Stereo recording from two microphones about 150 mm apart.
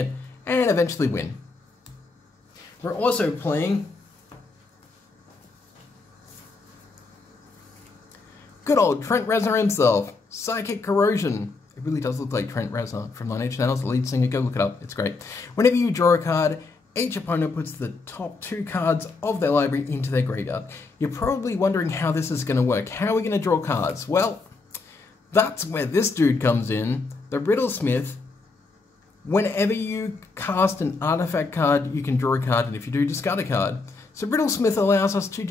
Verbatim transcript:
and eventually win. We're also playing good old Trent Reznor himself, Psychic Corrosion. It really does look like Trent Reznor from Nine Inch Nails, the lead singer. Go look it up, it's great. Whenever you draw a card, each opponent puts the top two cards of their library into their graveyard. You're probably wondering how this is going to work. How are we going to draw cards? Well, that's where this dude comes in, the Riddlesmith. Whenever you cast an artifact card, you can draw a card, and if you do, discard a card. So Riddlesmith allows us to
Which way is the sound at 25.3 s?
15° left (ahead or behind).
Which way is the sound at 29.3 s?
15° left (ahead or behind).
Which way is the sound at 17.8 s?
15° left (ahead or behind).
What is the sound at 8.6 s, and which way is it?
Speech, 20° left (ahead or behind).